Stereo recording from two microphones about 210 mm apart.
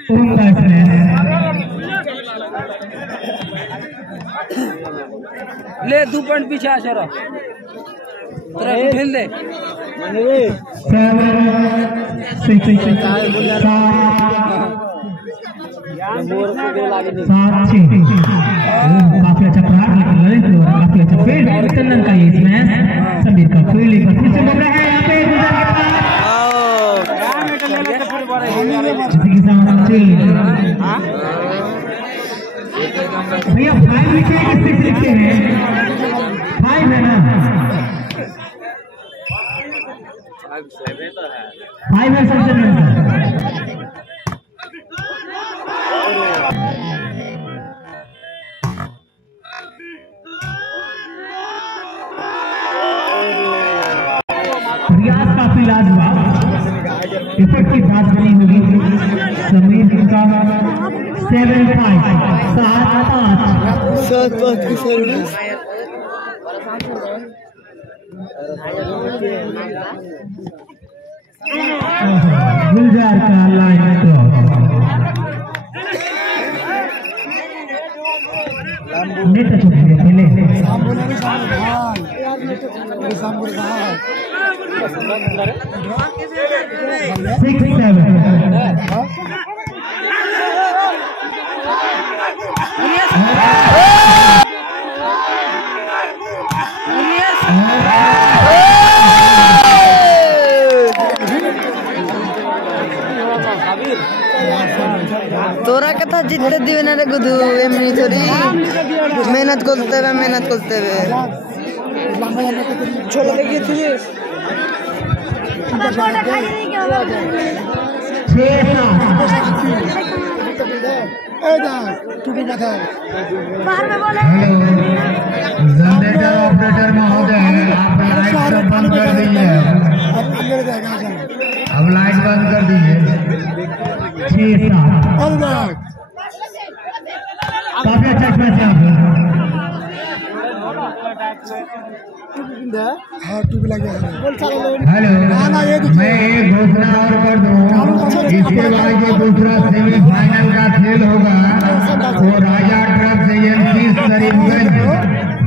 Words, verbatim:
ले दो पॉइंट पीछे आ चलो खेल दे काफी अच्छा प्रहार लेकिन काफी अच्छा फील्ड और चंदन का ये मैच समीर का फील्ड एक बार फिर से मौका है यहाँ पे भैया फाइव विकेट किससे लिखते हैं फाइव है ना फाइव है सबसे रियाज काफी लाजवाब विकेट की बात बनी होगी समीर का सेवन फाइव सात पाँच सात पाँच की सर्विस गुलजार का लाइन नेट अच्छे पहले सिक्स सेवन तोरा कथा जितते दिवे ना रे गुदू एमनी थोड़ी मेहनत करते हुए मेहनत करते हुए छोड़ के तुझे बाहर में बोले जनरेटर ऑपरेटर महोदय आप लाइट बंद कर दीजिए अब लाइट बंद कर दीजिए छह सात काफी अच्छा मैच है हेलो मैं एक घोषणा और कर दूं इसके बाद जो दूसरा सेमीफाइनल का खेल होगा वो राजा ट्रक से एमसी करीमगंज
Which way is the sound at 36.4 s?
45° right (ahead or behind).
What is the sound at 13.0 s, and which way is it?
A man's voice, 20° left (ahead or behind).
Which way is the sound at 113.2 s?
25° right (ahead or behind).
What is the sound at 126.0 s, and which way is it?
A man's voice, 45° right (ahead or behind).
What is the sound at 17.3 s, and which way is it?
A man's voice, 45° right (ahead or behind).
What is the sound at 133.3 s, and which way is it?
Chatter, 50° right (ahead or behind).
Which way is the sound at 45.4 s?
15° left (ahead or behind).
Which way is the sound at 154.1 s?
45° right (ahead or behind).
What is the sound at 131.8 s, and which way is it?
A man's voice, 50° right (ahead or behind).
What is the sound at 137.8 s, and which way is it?
A man's voice, 45° right (ahead or behind).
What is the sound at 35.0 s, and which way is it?
A man's voice, 50° right (ahead or behind).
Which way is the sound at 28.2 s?
15° right (ahead or behind).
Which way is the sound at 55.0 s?
45° right (ahead or behind).